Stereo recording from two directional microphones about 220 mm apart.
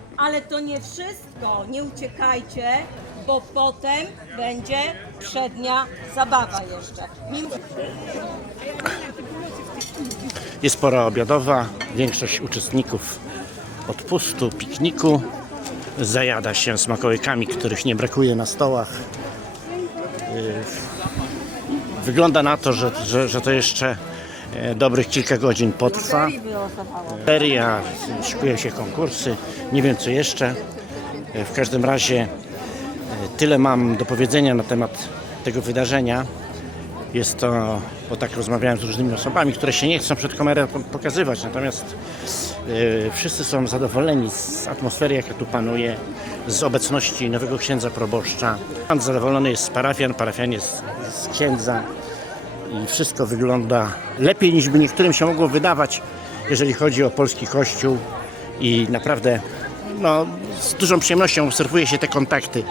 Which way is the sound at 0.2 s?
50° right (ahead or behind).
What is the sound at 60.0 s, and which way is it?
Speech, centre (ahead or behind).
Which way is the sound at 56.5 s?
15° left (ahead or behind).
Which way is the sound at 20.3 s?
10° right (ahead or behind).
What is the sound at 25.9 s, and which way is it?
Speech, 15° right (ahead or behind).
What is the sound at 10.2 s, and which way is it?
Speech, centre (ahead or behind).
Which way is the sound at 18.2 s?
20° right (ahead or behind).